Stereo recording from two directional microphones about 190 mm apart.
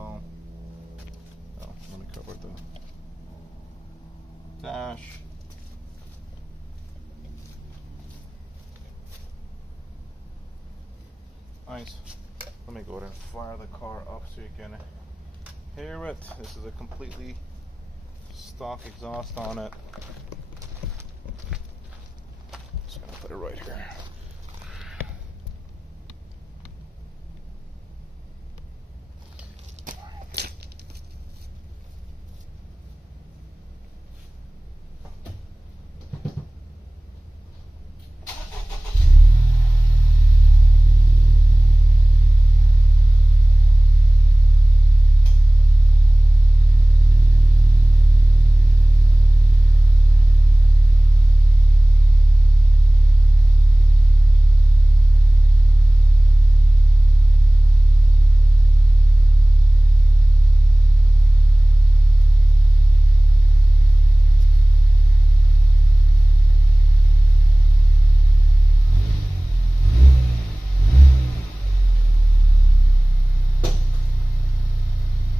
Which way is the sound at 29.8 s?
55° right (ahead or behind).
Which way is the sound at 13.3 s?
10° left (ahead or behind).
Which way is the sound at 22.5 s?
Centre (ahead or behind).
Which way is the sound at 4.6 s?
Centre (ahead or behind).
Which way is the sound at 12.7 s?
5° right (ahead or behind).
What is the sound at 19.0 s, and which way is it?
Speech, 5° right (ahead or behind).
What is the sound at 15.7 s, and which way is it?
Speech, centre (ahead or behind).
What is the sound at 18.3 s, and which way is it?
Speech, centre (ahead or behind).